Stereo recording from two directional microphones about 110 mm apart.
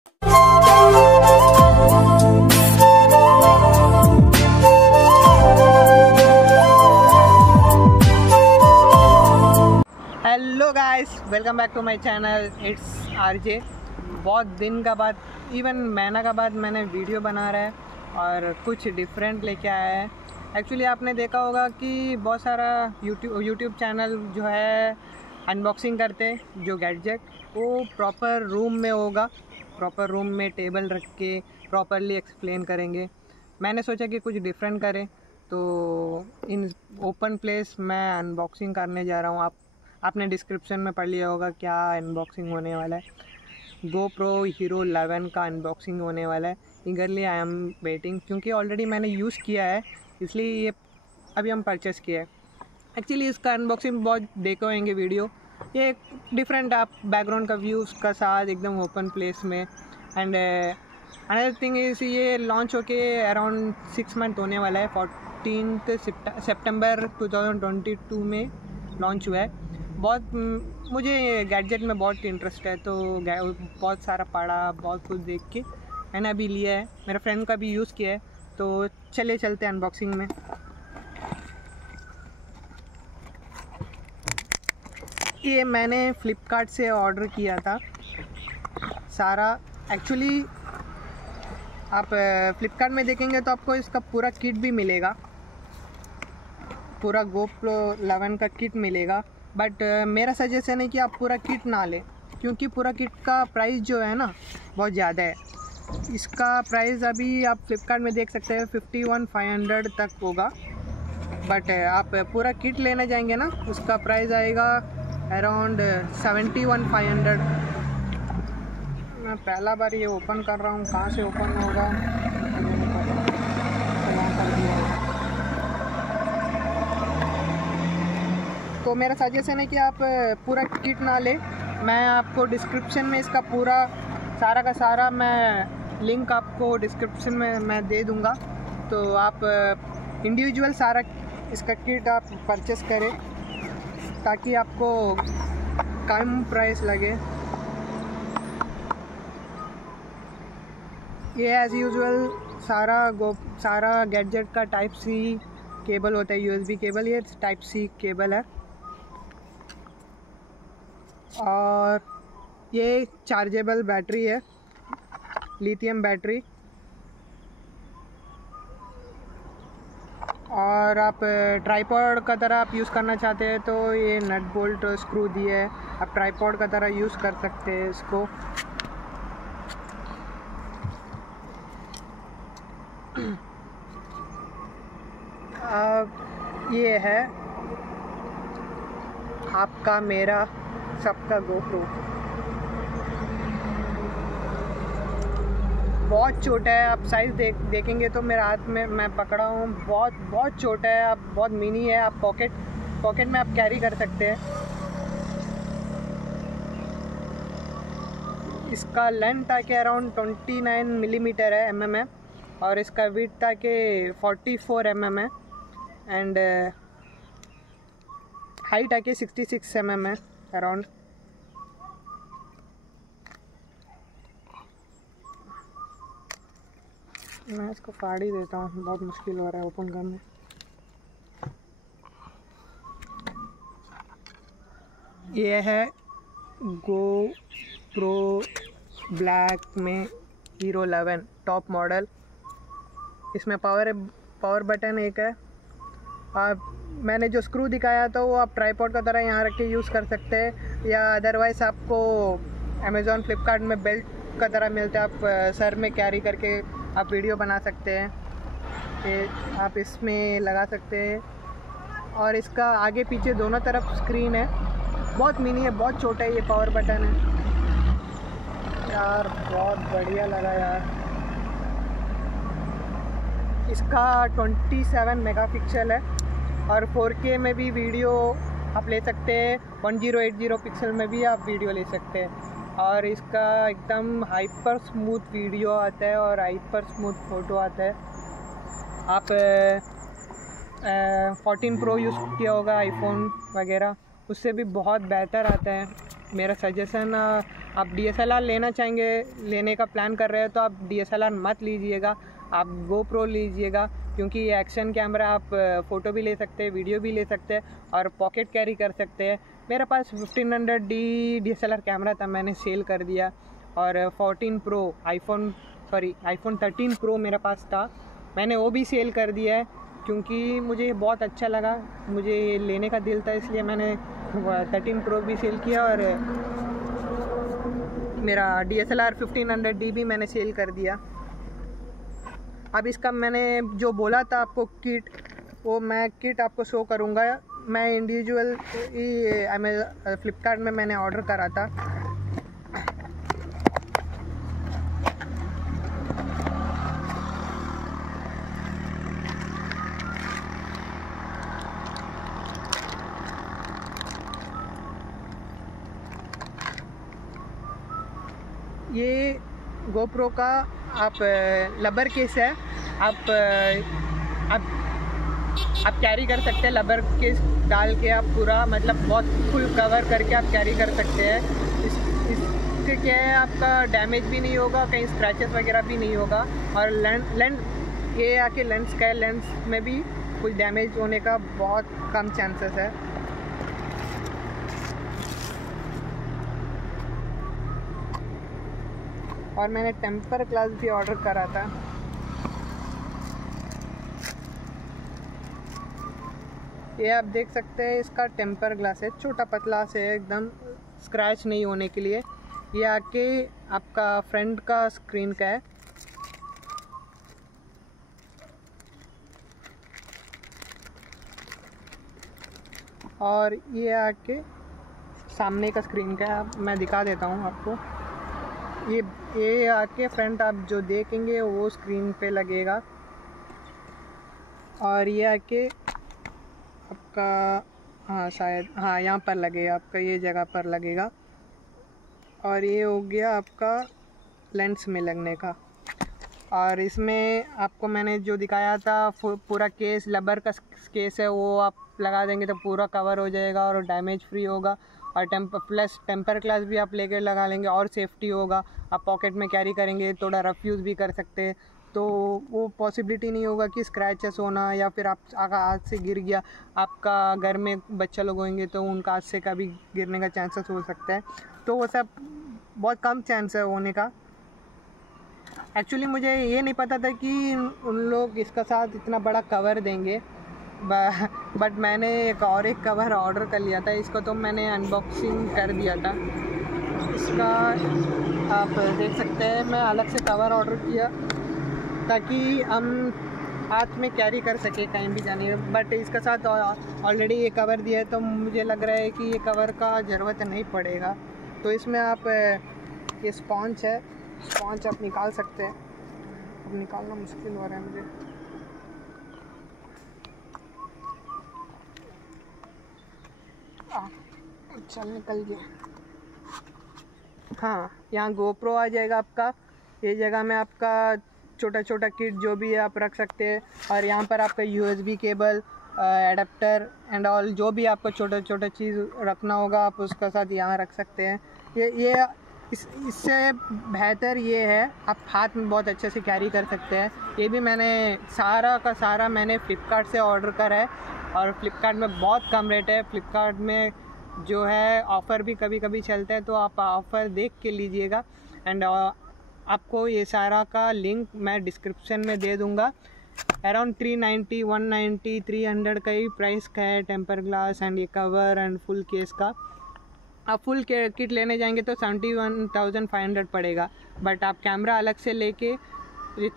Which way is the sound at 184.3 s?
10° right (ahead or behind).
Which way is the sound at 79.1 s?
50° right (ahead or behind).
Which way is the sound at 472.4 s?
35° right (ahead or behind).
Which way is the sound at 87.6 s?
40° right (ahead or behind).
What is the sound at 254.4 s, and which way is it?
Speech, 35° right (ahead or behind).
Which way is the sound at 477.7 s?
10° left (ahead or behind).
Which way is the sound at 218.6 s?
50° right (ahead or behind).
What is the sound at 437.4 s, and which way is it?
Speech, 50° right (ahead or behind).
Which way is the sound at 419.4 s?
50° right (ahead or behind).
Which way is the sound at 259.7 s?
45° right (ahead or behind).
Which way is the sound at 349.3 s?
20° right (ahead or behind).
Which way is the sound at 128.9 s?
45° right (ahead or behind).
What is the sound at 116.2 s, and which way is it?
Speech, 55° right (ahead or behind).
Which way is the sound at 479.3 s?
45° right (ahead or behind).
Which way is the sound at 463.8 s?
30° right (ahead or behind).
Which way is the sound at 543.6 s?
70° right (ahead or behind).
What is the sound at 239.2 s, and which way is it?
Speech, 90° right.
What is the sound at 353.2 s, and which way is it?
Vehicle, 15° right (ahead or behind).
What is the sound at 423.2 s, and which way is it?
Vehicle, 15° right (ahead or behind).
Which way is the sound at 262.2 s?
50° right (ahead or behind).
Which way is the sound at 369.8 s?
40° right (ahead or behind).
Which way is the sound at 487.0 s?
80° right.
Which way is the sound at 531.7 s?
55° right (ahead or behind).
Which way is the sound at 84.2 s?
20° left (ahead or behind).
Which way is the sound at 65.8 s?
50° right (ahead or behind).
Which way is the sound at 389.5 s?
40° right (ahead or behind).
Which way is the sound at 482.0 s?
50° right (ahead or behind).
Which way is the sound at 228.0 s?
35° right (ahead or behind).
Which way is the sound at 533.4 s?
65° right (ahead or behind).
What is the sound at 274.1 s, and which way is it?
Speech, 40° right (ahead or behind).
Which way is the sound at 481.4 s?
15° right (ahead or behind).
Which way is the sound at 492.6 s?
20° right (ahead or behind).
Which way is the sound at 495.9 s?
20° right (ahead or behind).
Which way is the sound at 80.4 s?
10° left (ahead or behind).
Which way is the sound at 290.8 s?
55° right (ahead or behind).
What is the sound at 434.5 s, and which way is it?
Speech, 50° right (ahead or behind).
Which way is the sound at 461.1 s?
35° right (ahead or behind).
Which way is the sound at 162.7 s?
65° right (ahead or behind).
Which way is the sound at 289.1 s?
80° right.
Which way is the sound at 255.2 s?
45° right (ahead or behind).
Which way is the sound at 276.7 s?
45° right (ahead or behind).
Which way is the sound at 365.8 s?
50° right (ahead or behind).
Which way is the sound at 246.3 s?
35° right (ahead or behind).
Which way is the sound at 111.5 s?
50° right (ahead or behind).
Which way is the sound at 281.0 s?
40° right (ahead or behind).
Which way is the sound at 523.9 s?
50° right (ahead or behind).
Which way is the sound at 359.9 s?
45° right (ahead or behind).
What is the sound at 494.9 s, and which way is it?
Speech, 35° right (ahead or behind).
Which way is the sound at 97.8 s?
45° right (ahead or behind).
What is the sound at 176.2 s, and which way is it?
Speech, 50° right (ahead or behind).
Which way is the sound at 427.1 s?
60° right (ahead or behind).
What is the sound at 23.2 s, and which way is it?
Speech, 45° right (ahead or behind).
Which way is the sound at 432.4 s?
50° right (ahead or behind).